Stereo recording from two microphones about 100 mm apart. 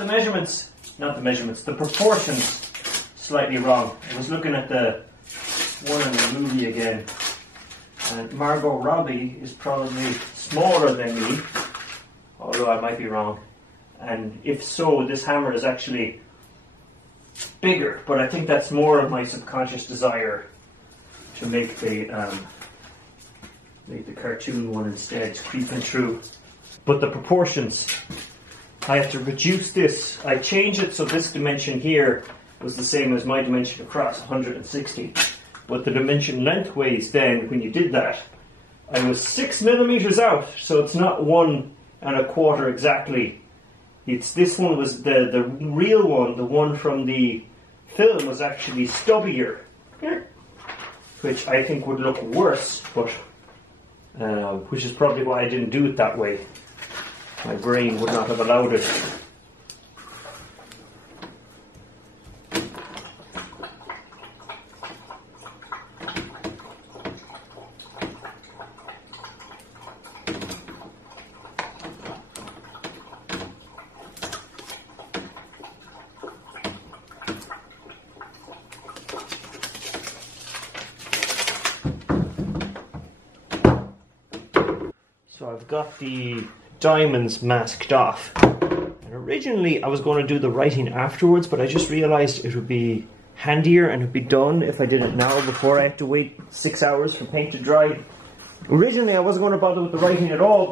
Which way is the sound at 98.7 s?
35° right (ahead or behind).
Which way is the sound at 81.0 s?
5° left (ahead or behind).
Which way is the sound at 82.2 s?
20° right (ahead or behind).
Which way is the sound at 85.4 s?
15° right (ahead or behind).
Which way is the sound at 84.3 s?
20° right (ahead or behind).